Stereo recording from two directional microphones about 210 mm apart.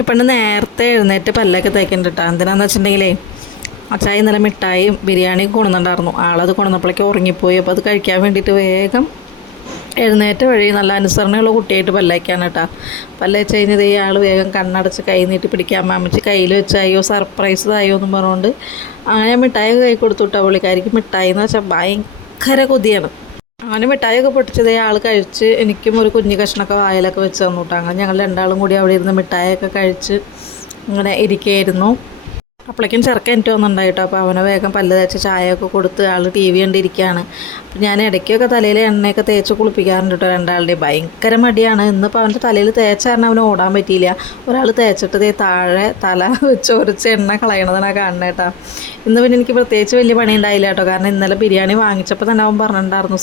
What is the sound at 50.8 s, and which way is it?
Speech, 40° left (ahead or behind).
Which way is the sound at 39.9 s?
45° left (ahead or behind).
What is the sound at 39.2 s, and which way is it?
Speech, 70° left (ahead or behind).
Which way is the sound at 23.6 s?
55° left (ahead or behind).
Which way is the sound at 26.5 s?
45° left (ahead or behind).